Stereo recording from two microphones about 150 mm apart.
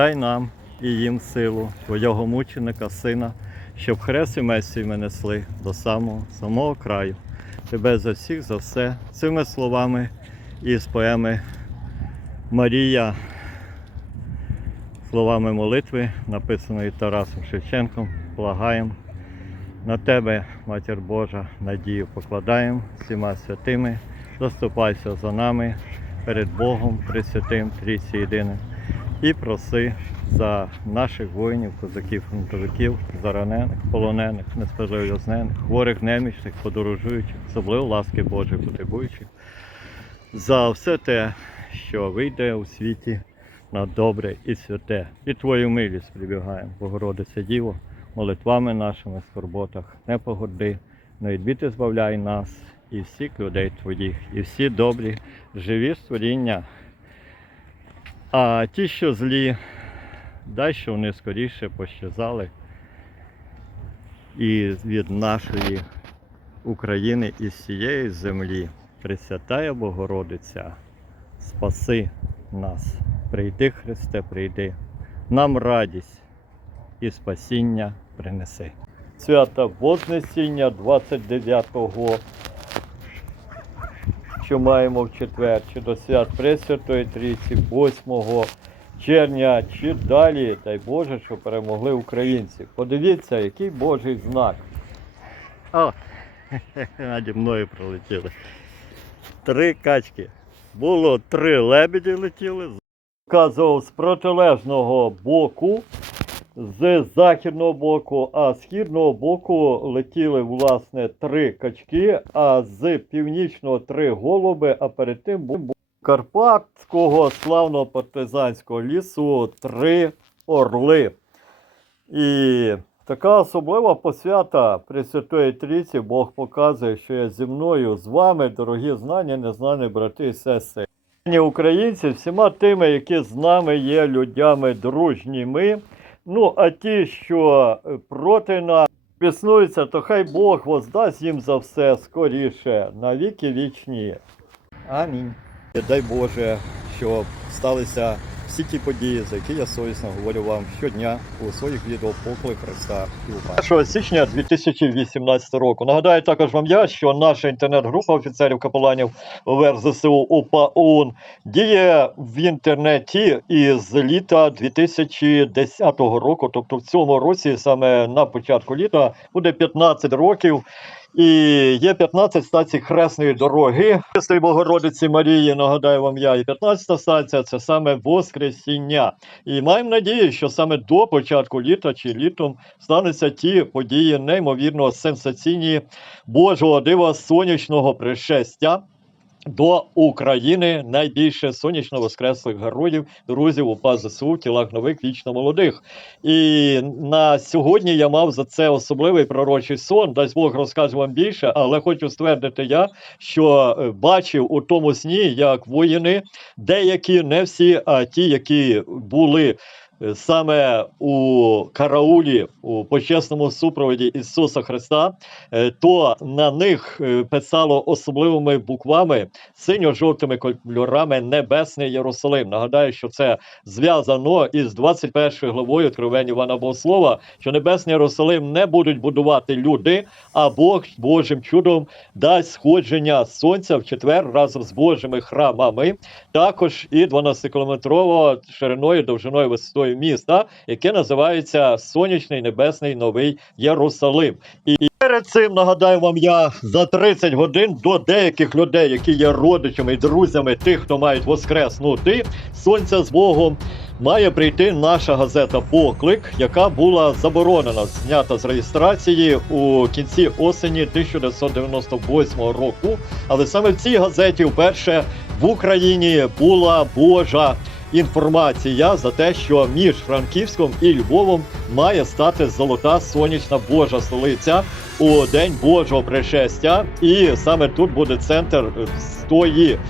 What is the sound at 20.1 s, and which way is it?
Speech, 10° left (ahead or behind).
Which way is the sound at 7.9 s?
5° right (ahead or behind).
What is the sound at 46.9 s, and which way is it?
Speech, centre (ahead or behind).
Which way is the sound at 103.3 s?
15° right (ahead or behind).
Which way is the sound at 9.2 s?
Centre (ahead or behind).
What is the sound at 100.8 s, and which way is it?
Speech, 5° right (ahead or behind).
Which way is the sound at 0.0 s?
Centre (ahead or behind).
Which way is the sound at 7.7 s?
20° left (ahead or behind).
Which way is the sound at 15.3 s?
5° right (ahead or behind).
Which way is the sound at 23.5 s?
5° left (ahead or behind).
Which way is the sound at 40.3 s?
Centre (ahead or behind).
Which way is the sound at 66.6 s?
5° left (ahead or behind).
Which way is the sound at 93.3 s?
25° right (ahead or behind).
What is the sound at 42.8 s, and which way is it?
Speech, 15° left (ahead or behind).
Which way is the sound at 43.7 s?
Centre (ahead or behind).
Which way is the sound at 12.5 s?
5° left (ahead or behind).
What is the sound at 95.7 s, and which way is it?
Speech, 5° left (ahead or behind).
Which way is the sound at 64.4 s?
Centre (ahead or behind).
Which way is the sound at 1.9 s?
5° left (ahead or behind).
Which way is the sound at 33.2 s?
5° right (ahead or behind).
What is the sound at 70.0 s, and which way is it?
Speech, 5° right (ahead or behind).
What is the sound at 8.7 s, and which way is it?
Speech, 20° left (ahead or behind).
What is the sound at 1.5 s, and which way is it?
Speech, 5° right (ahead or behind).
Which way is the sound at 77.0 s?
5° right (ahead or behind).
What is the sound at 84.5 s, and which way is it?
Speech, 15° right (ahead or behind).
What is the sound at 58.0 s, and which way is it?
Speech, centre (ahead or behind).